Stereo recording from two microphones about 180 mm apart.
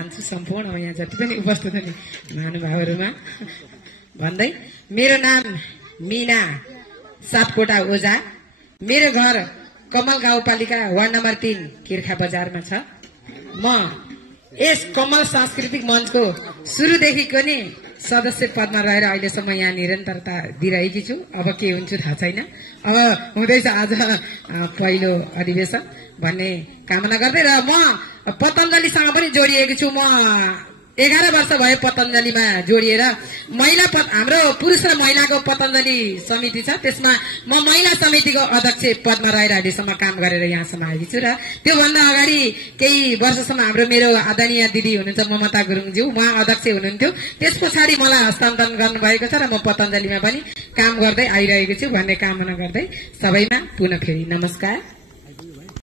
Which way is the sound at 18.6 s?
55° left (ahead or behind).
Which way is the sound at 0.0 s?
45° left (ahead or behind).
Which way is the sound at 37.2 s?
55° left (ahead or behind).